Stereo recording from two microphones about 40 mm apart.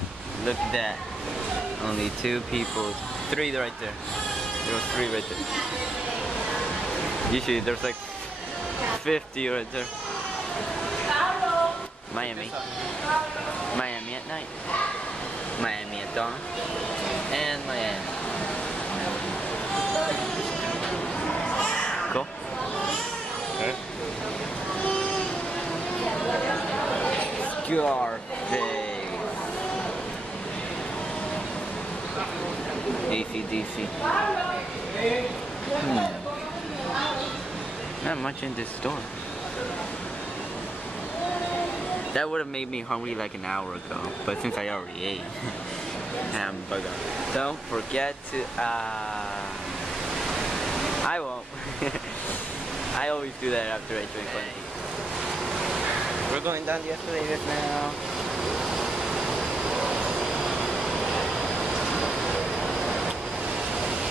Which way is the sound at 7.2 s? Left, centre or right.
Centre.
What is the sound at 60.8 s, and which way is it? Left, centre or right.
Vehicle, centre.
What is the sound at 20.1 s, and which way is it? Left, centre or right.
Music, centre.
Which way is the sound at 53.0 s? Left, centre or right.
Left.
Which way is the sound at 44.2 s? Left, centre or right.
Centre.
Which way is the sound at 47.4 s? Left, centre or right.
Left.